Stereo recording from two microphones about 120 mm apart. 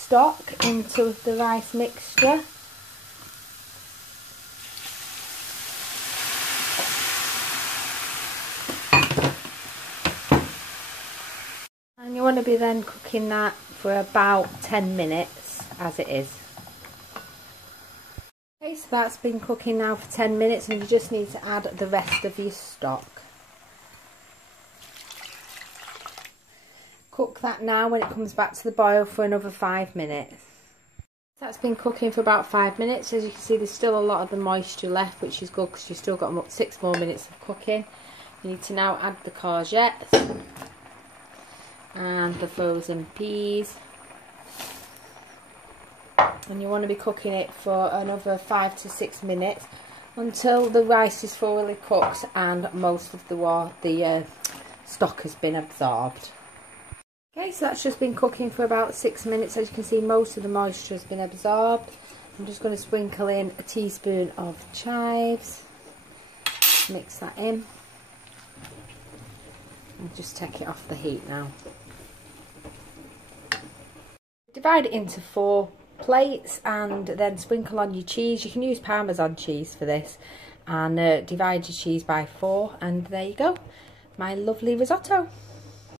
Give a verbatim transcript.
stock into the rice mixture. And you want to be then cooking that for about ten minutes as it is. Okay, so that's been cooking now for ten minutes, and you just need to add the rest of your stock. Cook that now when it comes back to the boil for another five minutes. That's been cooking for about five minutes. As you can see, there's still a lot of the moisture left, which is good because you've still got six more minutes of cooking. You need to now add the courgettes and the frozen peas. And you want to be cooking it for another five to six minutes until the rice is thoroughly cooked and most of the, war, the uh, stock has been absorbed. Okay, so that's just been cooking for about six minutes. As you can see, most of the moisture has been absorbed. I'm just going to sprinkle in a teaspoon of chives. Mix that in. And just take it off the heat now. Divide it into four plates and then sprinkle on your cheese. You can use Parmesan cheese for this, and uh, divide your cheese by four, and there you go, my lovely risotto.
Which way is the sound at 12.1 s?
15° right (ahead or behind).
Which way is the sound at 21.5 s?
25° right (ahead or behind).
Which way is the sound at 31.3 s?
35° right (ahead or behind).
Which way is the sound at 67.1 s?
30° right (ahead or behind).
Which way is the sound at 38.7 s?
40° right (ahead or behind).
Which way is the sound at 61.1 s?
40° right (ahead or behind).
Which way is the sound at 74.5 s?
10° right (ahead or behind).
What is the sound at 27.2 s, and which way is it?
Speech, 35° right (ahead or behind).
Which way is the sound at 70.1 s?
30° right (ahead or behind).